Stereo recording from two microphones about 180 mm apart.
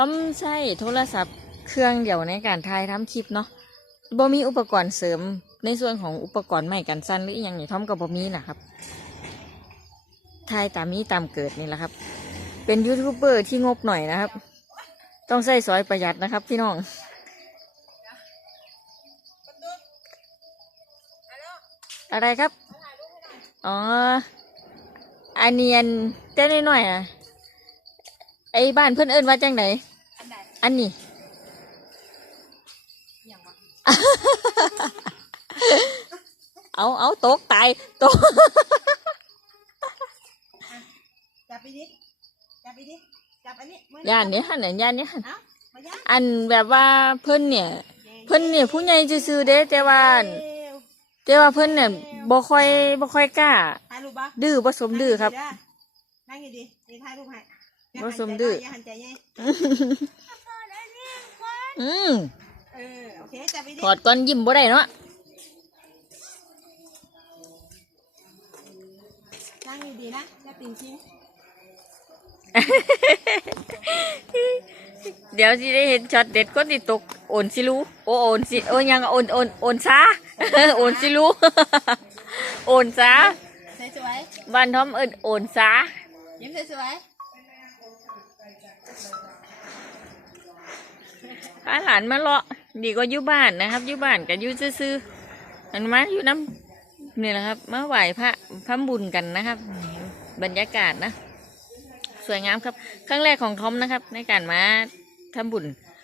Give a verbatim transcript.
ผมใช้โทรศัพท์เครื่องเดียวในการถ่ายทำคลิปเนาะบ่มีอุปกรณ์เสริมในส่วนของอุปกรณ์ไม้กันสั่นหรืออย่างนี้ทอมกับบ่มีนะครับถ่ายตามนี้ตามเกิดนี่แหละครับเป็นยูทูบเบอร์ที่งบหน่อยนะครับต้องใช้ซอยประหยัดนะครับพี่น้องอะไรครับอ๋ออันเนียนเต้นหน่อยอ่ะไอ้บ้านเพื่อนเอิญว่าจังไหนอันนี้เอาเอาตกตายตกจับไปดิจับไปดิจับอันนี้ย่านนี้หันไหนย่านนี้หันอันแบบว่าเพื่อนเนี่ยเพื่อนเนี่ยผู้ใหญ่จะซื้อเด้แต่ว่าแต่ว่าเพื่อนเนี่ยบ่ค่อยบ่ค่อยกล้าดื้อผสมดื้อครับนั่งอยู่ดิดีถ่ายรูปให้ผสมดื้ออืมถอดก้อนยิ้มบ่ได้เนาะนั่งอยู่ดีนะจะปิ่นชิ้นเดี๋ยวสิได้เห็นช็อตเด็ดก้นติดตกโอนสิลูโอโอนสิโอยังโอนโอนโอนซาโอนสิลูโอนซาสวยๆวันทอมเอิญโอนซายิ้มสวยๆพาหลานมาเลาะดีก็อยู่บ้านนะครับอยู่บ้านกับอยู่ซื่อๆมันมาอยู่น้ำนี่แหละครับมาไหว้พระทำบุญกันนะครับบรรยากาศนะสวยงามครับครั้งแรกของทอมนะครับในการมาทำบุญ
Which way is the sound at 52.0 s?
Centre (ahead or behind).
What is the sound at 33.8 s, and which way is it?
A woman's voice, 20° left (ahead or behind).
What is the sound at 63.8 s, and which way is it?
A woman's voice, 25° left (ahead or behind).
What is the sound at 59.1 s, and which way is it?
Speech, 20° left (ahead or behind).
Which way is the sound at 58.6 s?
Centre (ahead or behind).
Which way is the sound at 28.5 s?
20° left (ahead or behind).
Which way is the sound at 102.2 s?
Centre (ahead or behind).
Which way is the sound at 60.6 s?
5° right (ahead or behind).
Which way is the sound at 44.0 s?
25° left (ahead or behind).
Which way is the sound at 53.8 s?
Centre (ahead or behind).